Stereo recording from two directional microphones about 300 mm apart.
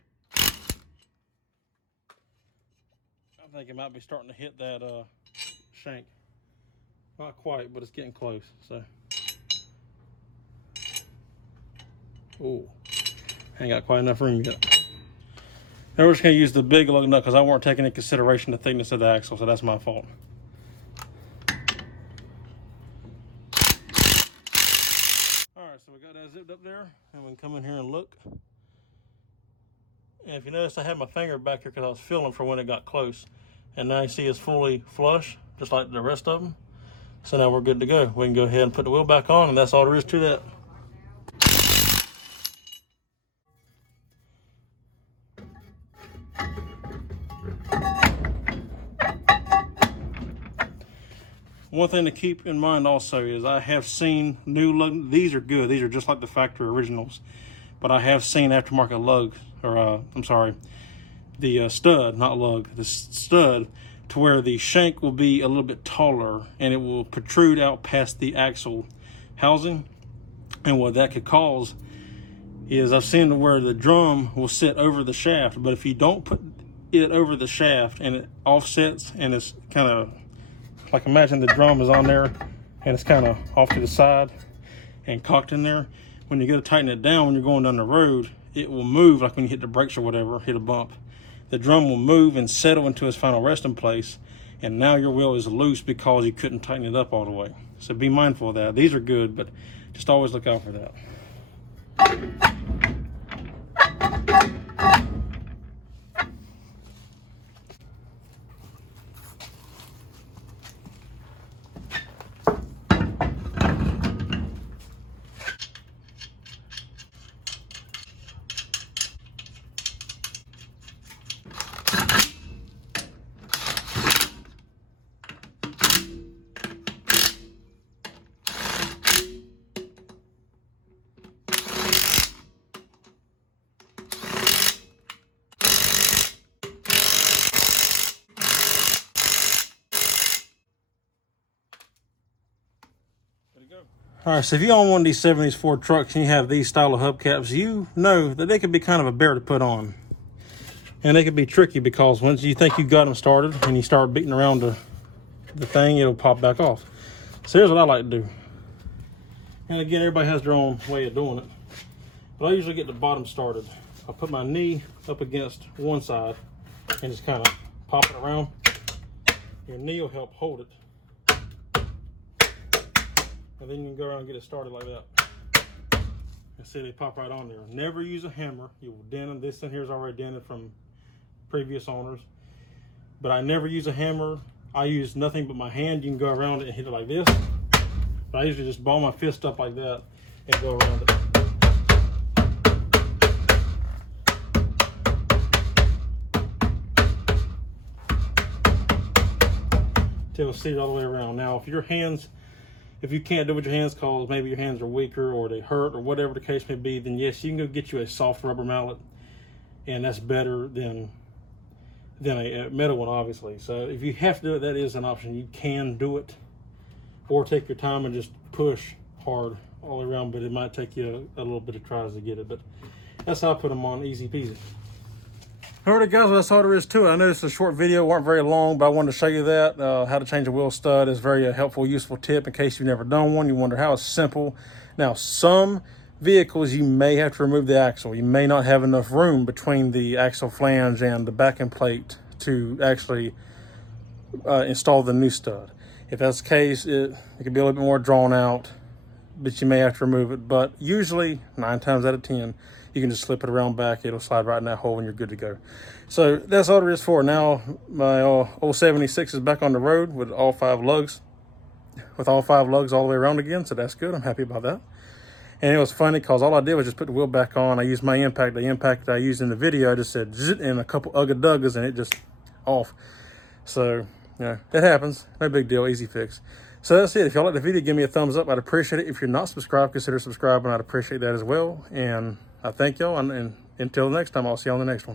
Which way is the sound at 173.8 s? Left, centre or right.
Centre.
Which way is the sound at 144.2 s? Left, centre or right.
Centre.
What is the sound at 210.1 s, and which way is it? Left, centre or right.
Speech, centre.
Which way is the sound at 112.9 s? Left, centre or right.
Centre.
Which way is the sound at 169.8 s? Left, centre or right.
Centre.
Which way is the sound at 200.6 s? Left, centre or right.
Left.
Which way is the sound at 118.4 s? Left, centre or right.
Centre.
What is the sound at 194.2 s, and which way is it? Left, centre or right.
Music, centre.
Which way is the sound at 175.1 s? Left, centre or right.
Centre.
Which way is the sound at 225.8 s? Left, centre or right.
Centre.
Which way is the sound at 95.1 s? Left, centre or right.
Left.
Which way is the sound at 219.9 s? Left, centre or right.
Left.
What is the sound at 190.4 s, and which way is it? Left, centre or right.
Chopping, centre.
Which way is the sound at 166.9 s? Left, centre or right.
Centre.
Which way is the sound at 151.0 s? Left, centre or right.
Left.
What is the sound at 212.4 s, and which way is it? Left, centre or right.
Speech, left.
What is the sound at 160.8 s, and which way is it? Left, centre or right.
Speech, left.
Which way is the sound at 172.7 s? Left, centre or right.
Centre.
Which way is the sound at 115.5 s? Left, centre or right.
Centre.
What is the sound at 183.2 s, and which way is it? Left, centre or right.
Speech, left.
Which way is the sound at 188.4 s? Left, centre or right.
Left.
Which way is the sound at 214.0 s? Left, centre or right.
Centre.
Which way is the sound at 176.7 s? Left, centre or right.
Left.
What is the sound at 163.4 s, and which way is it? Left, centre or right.
Speech, left.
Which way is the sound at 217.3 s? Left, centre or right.
Centre.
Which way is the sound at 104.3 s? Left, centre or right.
Centre.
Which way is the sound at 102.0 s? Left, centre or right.
Centre.